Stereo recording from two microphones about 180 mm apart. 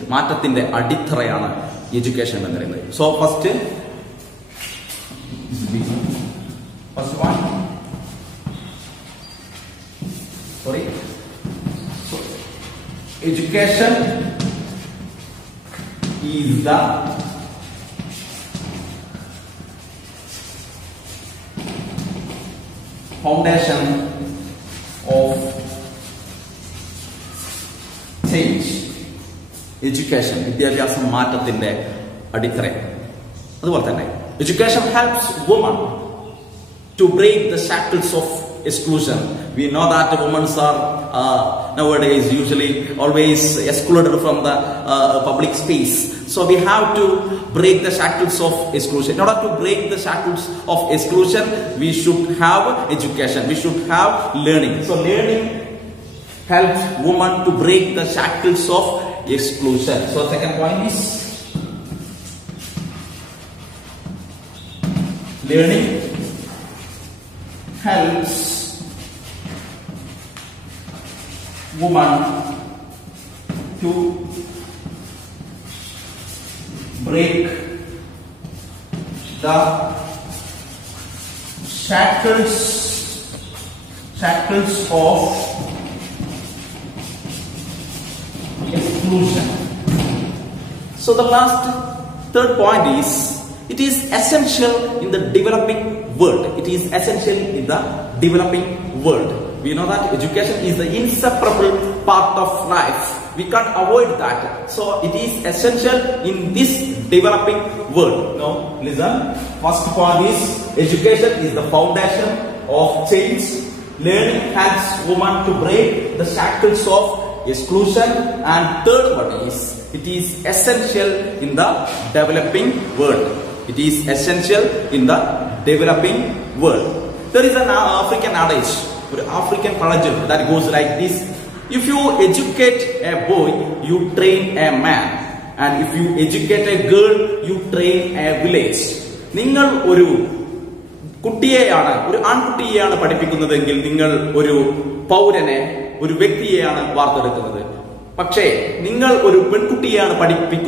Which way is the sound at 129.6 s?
Centre (ahead or behind).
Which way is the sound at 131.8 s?
Centre (ahead or behind).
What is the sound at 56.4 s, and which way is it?
Speech, 15° left (ahead or behind).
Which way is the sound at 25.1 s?
10° left (ahead or behind).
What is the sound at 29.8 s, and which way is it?
A man's voice, 15° left (ahead or behind).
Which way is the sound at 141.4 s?
5° left (ahead or behind).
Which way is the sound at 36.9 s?
Centre (ahead or behind).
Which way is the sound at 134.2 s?
10° left (ahead or behind).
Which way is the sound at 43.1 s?
Centre (ahead or behind).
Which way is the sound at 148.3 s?
10° left (ahead or behind).